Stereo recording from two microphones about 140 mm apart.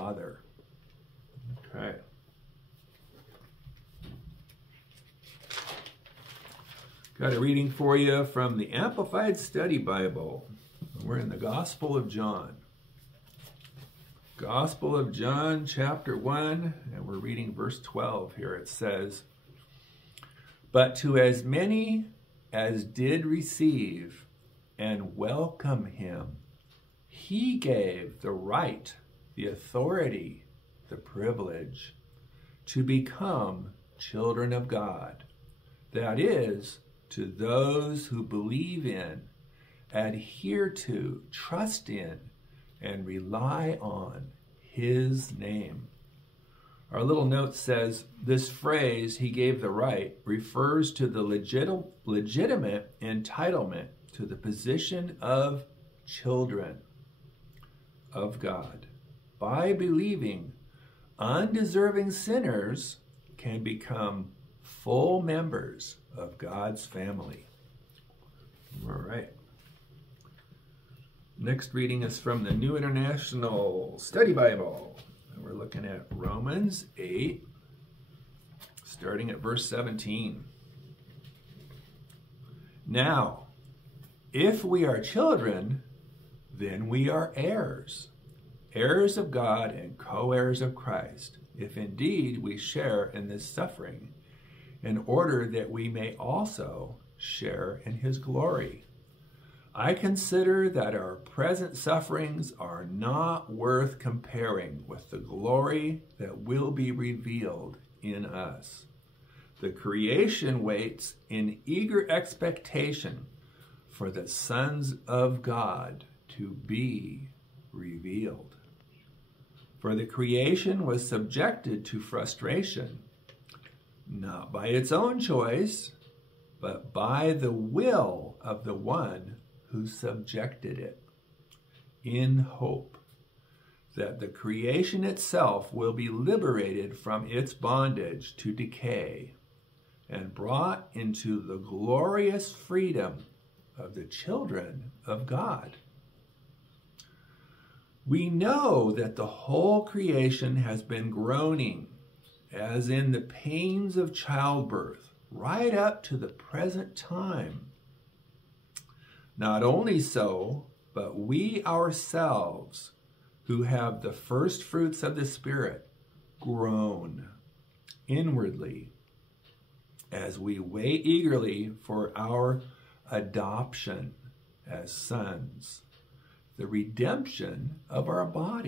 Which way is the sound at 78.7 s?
10° right (ahead or behind).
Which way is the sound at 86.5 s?
10° right (ahead or behind).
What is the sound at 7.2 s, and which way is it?
Speech, 10° right (ahead or behind).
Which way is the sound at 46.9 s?
10° right (ahead or behind).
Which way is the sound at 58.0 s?
10° right (ahead or behind).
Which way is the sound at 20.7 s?
10° right (ahead or behind).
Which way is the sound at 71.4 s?
10° right (ahead or behind).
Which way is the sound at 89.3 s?
10° right (ahead or behind).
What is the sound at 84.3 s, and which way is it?
Speech, 10° right (ahead or behind).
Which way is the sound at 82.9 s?
10° right (ahead or behind).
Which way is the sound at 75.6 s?
15° right (ahead or behind).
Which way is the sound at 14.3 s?
10° right (ahead or behind).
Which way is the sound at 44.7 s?
10° right (ahead or behind).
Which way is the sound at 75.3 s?
20° right (ahead or behind).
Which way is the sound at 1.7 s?
10° right (ahead or behind).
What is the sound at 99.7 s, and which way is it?
Speech, 10° right (ahead or behind).